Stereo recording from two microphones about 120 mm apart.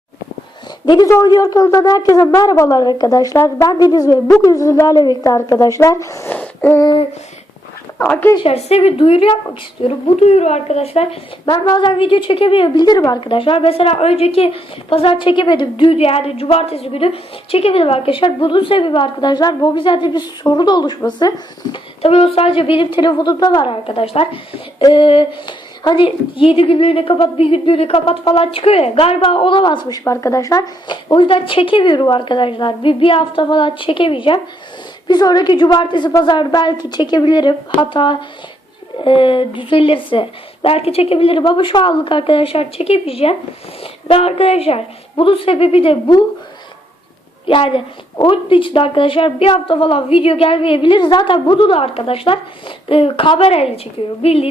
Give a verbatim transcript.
Deniz Oynuyor kanalından herkese merhabalar arkadaşlar. Ben Deniz ve bugün sizlerle birlikte arkadaşlar. Ee, arkadaşlar size bir duyuru yapmak istiyorum. Bu duyuru arkadaşlar, ben bazen video çekemeyebilirim arkadaşlar. Mesela önceki pazar çekemedim. Dün yani cumartesi günü çekemedim arkadaşlar. Bunun sebebi arkadaşlar mobilde bir sorun oluşması. Tabii o sadece benim telefonumda var arkadaşlar. Eee Hani yedi günlüğüne kapat, bir günlüğüne kapat falan çıkıyor ya. Galiba ona basmışım arkadaşlar. O yüzden çekemiyorum arkadaşlar. Bir, bir hafta falan çekemeyeceğim. Bir sonraki cumartesi pazar belki çekebilirim. Hatta e, düzelirse belki çekebilirim. Ama şu anlık arkadaşlar çekemeyeceğim. Ve arkadaşlar bunun sebebi de bu. Yani onun için arkadaşlar bir hafta falan video gelmeyebilir. Zaten bunu da arkadaşlar e, kamerayla çekiyorum. Bildiğiniz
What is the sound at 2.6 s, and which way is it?
A woman's voice, 25° left (ahead or behind).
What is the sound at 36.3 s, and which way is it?
A woman's voice, 40° left (ahead or behind).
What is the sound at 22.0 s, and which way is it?
A woman's voice, 55° left (ahead or behind).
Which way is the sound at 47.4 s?
50° left (ahead or behind).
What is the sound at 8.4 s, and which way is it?
A woman's voice, 55° left (ahead or behind).